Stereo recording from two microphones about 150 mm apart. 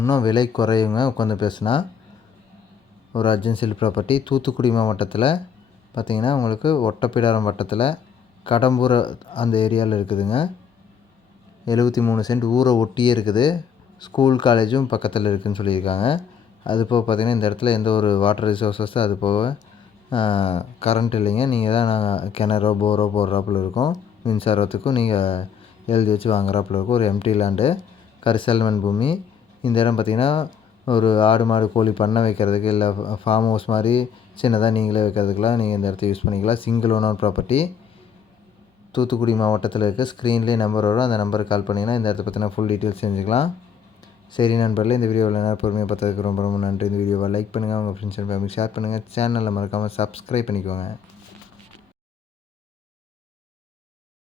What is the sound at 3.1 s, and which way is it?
Speech, 35° left (ahead or behind).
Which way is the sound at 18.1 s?
35° left (ahead or behind).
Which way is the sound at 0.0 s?
30° left (ahead or behind).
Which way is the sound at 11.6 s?
25° left (ahead or behind).